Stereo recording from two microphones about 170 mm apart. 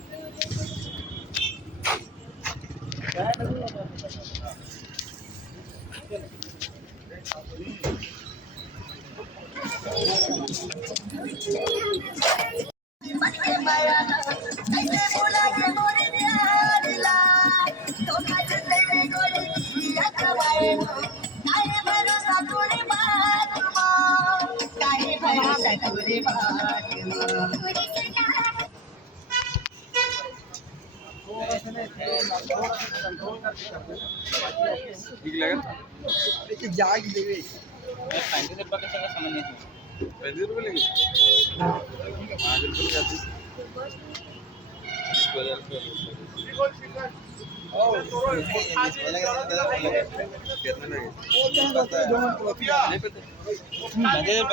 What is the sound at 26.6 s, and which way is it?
Music, 25° left (ahead or behind).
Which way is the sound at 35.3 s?
10° left (ahead or behind).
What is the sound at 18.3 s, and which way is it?
Music, 15° left (ahead or behind).